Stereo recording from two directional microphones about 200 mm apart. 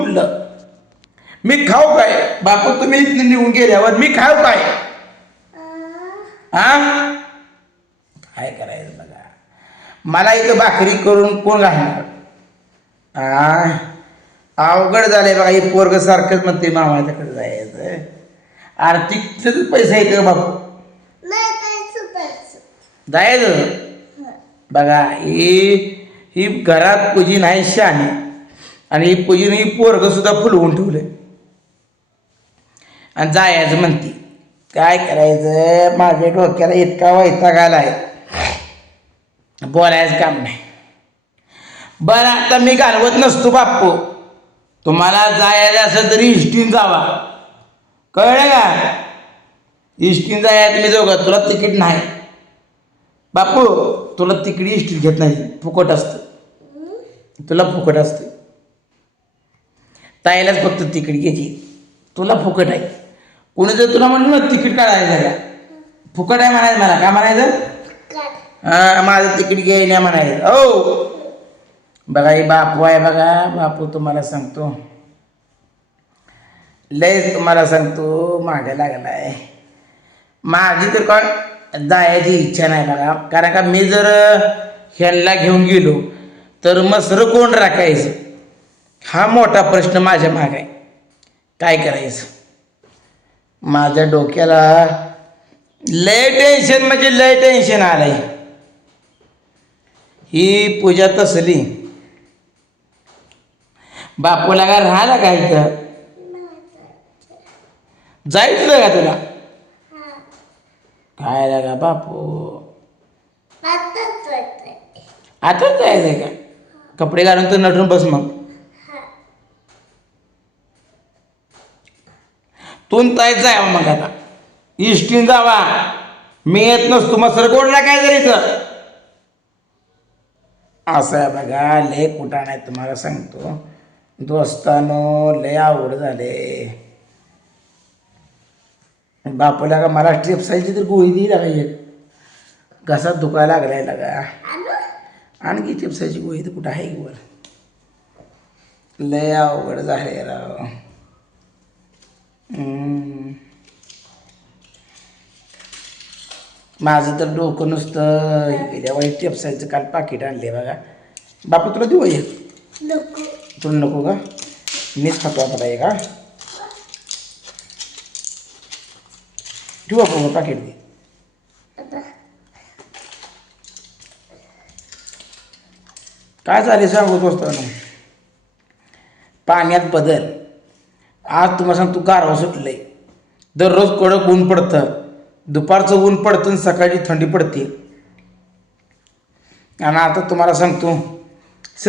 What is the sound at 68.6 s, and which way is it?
A man's voice, centre (ahead or behind).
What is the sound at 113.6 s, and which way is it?
A child's voice, 35° right (ahead or behind).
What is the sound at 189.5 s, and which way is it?
A man's voice, 5° left (ahead or behind).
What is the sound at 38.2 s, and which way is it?
Roar, 5° right (ahead or behind).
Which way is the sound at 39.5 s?
5° right (ahead or behind).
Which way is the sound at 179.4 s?
Centre (ahead or behind).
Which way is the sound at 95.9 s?
Centre (ahead or behind).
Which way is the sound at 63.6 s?
20° right (ahead or behind).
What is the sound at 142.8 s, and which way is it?
Speech, 15° right (ahead or behind).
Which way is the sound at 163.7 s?
5° left (ahead or behind).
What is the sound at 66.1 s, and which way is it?
A man's voice, 15° right (ahead or behind).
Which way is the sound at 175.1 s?
5° left (ahead or behind).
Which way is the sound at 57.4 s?
10° right (ahead or behind).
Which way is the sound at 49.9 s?
15° right (ahead or behind).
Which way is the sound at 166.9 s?
30° left (ahead or behind).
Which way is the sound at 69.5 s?
25° right (ahead or behind).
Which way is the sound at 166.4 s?
30° left (ahead or behind).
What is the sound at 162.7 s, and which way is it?
A woman's voice, 25° left (ahead or behind).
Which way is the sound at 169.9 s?
10° left (ahead or behind).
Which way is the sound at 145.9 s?
Centre (ahead or behind).